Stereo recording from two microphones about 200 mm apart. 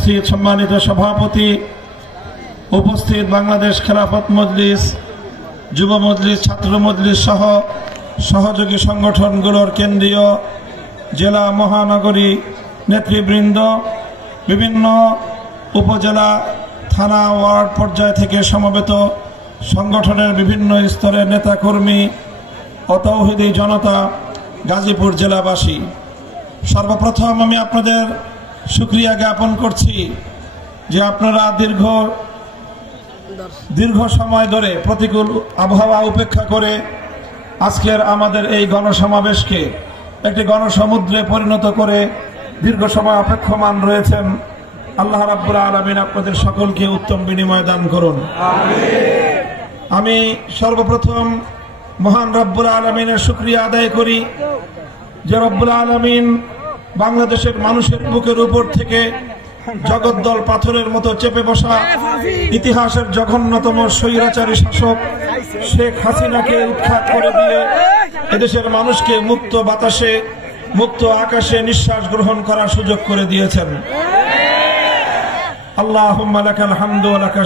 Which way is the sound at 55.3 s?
25° right (ahead or behind).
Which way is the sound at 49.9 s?
30° right (ahead or behind).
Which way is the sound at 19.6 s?
35° right (ahead or behind).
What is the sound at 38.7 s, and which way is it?
A man's voice, 25° right (ahead or behind).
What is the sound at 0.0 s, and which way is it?
A man's voice, 25° right (ahead or behind).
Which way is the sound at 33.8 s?
35° right (ahead or behind).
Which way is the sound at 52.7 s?
30° right (ahead or behind).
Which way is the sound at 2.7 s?
25° right (ahead or behind).